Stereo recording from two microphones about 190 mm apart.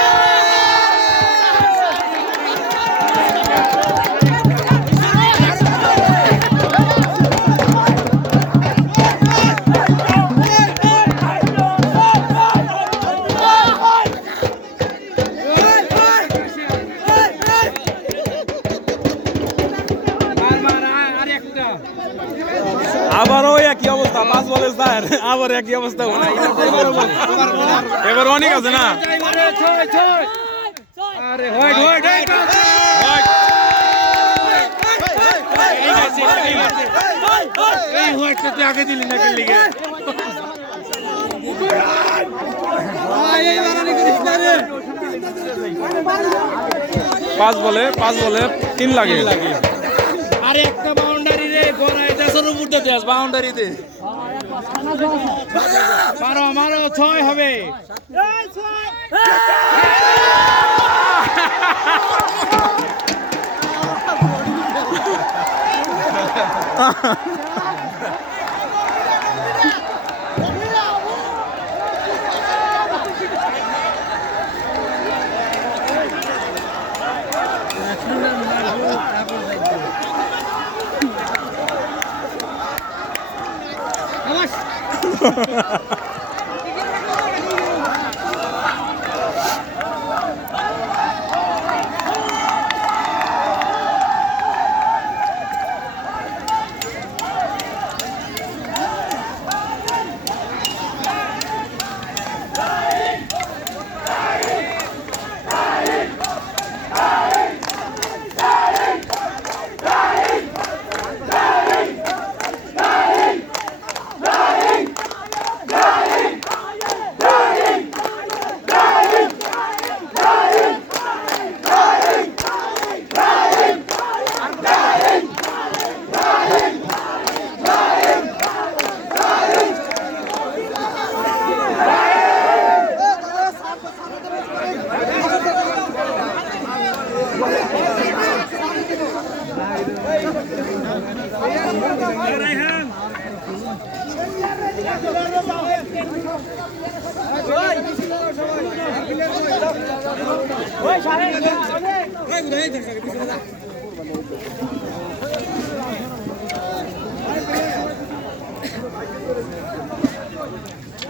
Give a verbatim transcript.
আবারও একই অবস্থা, পাঁচ বলে স্যার আবার একই অবস্থা। এবার অনেক আছে না, আগে দিলি না লিগে পাঁচ বলে পাঁচ বলে তিন লাগে। আর একটা বাউন্ডারি রে গড়াই দেশের উপর দিয়ে দেশ বাউন্ডারিতে মারো মারো ছয় হবে।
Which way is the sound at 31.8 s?
60° left (ahead or behind).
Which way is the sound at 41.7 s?
55° right (ahead or behind).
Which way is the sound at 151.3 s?
60° left (ahead or behind).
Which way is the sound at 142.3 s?
55° left (ahead or behind).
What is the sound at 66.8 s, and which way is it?
A man's voice, 25° left (ahead or behind).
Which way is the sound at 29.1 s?
60° left (ahead or behind).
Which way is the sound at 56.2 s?
45° left (ahead or behind).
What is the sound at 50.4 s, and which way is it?
Music, 40° left (ahead or behind).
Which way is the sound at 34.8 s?
65° right (ahead or behind).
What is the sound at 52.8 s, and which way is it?
A man's voice, 30° left (ahead or behind).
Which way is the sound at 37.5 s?
50° left (ahead or behind).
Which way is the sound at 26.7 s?
30° left (ahead or behind).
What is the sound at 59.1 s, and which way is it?
Speech, 45° right (ahead or behind).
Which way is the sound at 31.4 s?
60° left (ahead or behind).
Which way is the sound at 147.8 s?
55° left (ahead or behind).